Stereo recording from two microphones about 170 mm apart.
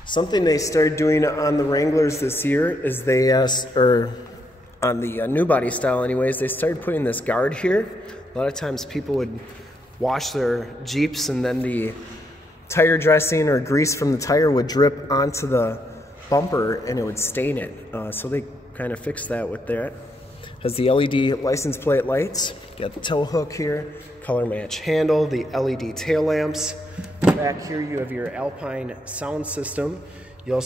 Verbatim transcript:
Something they started doing on the Wranglers this year is they, uh, or on the uh, new body style anyways, they started putting this guard here. A lot of times people would wash their Jeeps and then the tire dressing or grease from the tire would drip onto the bumper and it would stain it. Uh, so they kind of fixed that with that. Has the L E D license plate lights, got the tow hook here, color match handle, the L E D tail lamps. Back here you have your Alpine sound system. You also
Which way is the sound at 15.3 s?
15° left (ahead or behind).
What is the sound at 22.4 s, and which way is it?
Speech, 30° left (ahead or behind).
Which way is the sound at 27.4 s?
20° right (ahead or behind).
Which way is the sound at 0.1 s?
25° left (ahead or behind).